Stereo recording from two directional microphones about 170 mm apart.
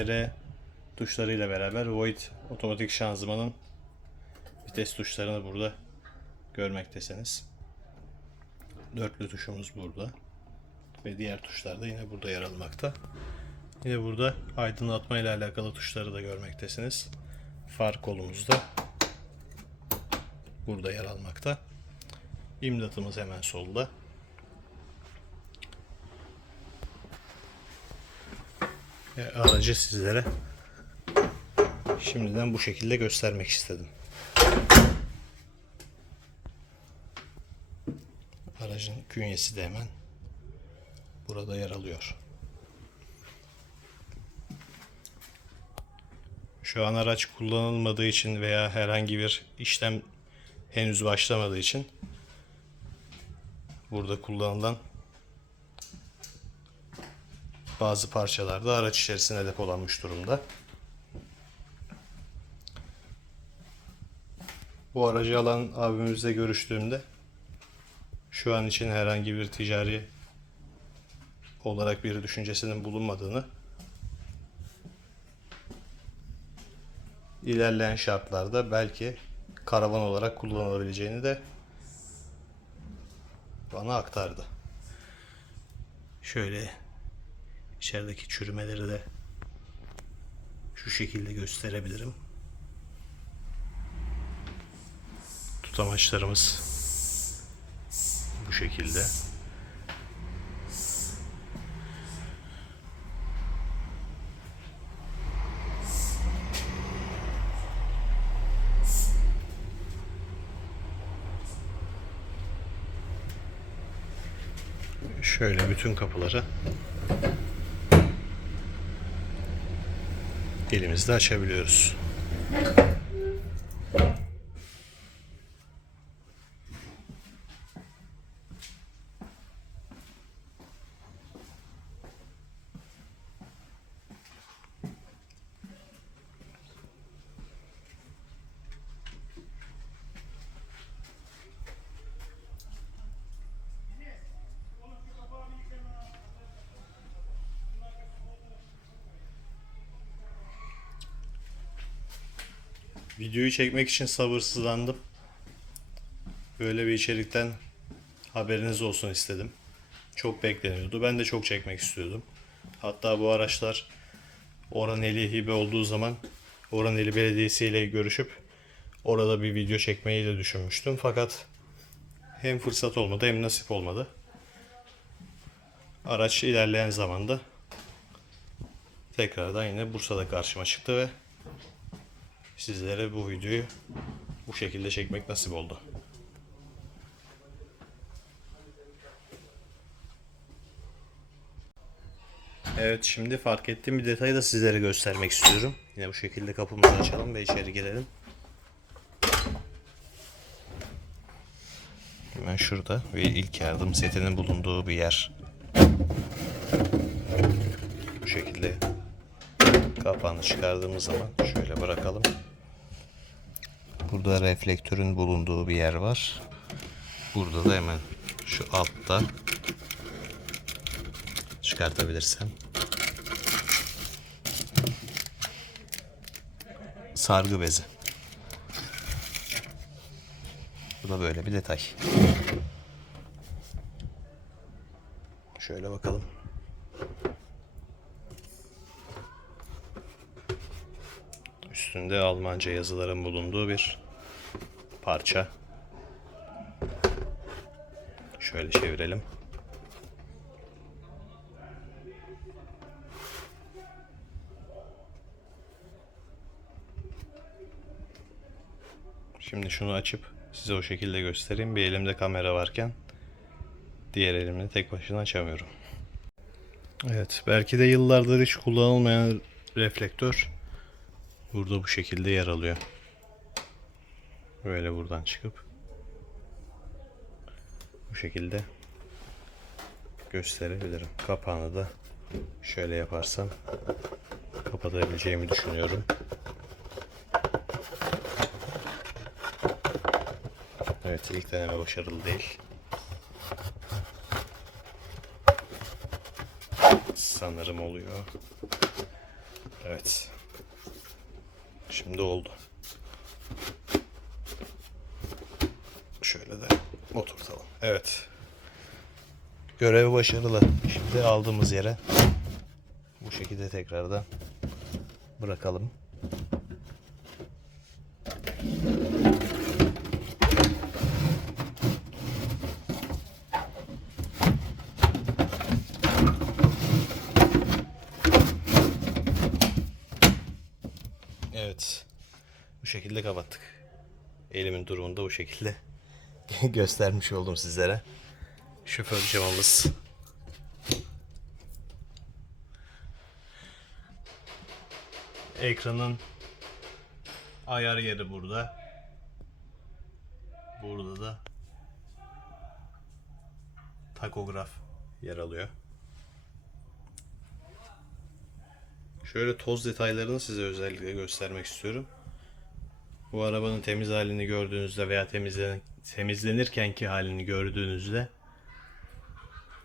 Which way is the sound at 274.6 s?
10° right (ahead or behind).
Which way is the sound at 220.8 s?
90° right.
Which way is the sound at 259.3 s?
Centre (ahead or behind).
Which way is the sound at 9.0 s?
Centre (ahead or behind).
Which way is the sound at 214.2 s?
20° left (ahead or behind).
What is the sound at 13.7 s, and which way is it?
Speech, 5° left (ahead or behind).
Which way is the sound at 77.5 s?
Centre (ahead or behind).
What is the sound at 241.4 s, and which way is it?
Speech, 10° right (ahead or behind).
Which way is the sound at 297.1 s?
10° right (ahead or behind).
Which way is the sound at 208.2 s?
10° right (ahead or behind).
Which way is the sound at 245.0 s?
10° right (ahead or behind).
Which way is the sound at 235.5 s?
20° right (ahead or behind).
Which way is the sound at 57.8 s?
Centre (ahead or behind).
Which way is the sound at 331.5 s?
Centre (ahead or behind).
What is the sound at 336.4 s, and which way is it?
Speech, 25° right (ahead or behind).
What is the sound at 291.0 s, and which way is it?
Speech, 30° right (ahead or behind).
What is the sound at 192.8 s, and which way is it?
Speech, 15° right (ahead or behind).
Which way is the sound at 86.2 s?
Centre (ahead or behind).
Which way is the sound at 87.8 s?
Centre (ahead or behind).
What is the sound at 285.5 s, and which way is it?
Speech, 30° right (ahead or behind).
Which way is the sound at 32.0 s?
10° right (ahead or behind).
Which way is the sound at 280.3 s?
15° right (ahead or behind).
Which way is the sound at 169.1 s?
5° left (ahead or behind).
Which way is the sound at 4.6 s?
10° left (ahead or behind).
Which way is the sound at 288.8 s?
20° right (ahead or behind).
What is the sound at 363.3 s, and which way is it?
Speech, centre (ahead or behind).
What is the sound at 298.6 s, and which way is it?
Typewriter, 20° right (ahead or behind).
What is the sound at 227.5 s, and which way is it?
Speech, centre (ahead or behind).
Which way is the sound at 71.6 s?
Centre (ahead or behind).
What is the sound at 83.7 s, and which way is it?
Speech, centre (ahead or behind).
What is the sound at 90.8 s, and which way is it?
Speech, 10° left (ahead or behind).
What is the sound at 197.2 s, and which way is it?
Speech, 20° right (ahead or behind).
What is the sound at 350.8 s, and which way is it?
Speech, centre (ahead or behind).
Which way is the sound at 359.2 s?
Centre (ahead or behind).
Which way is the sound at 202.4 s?
10° right (ahead or behind).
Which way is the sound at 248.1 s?
15° right (ahead or behind).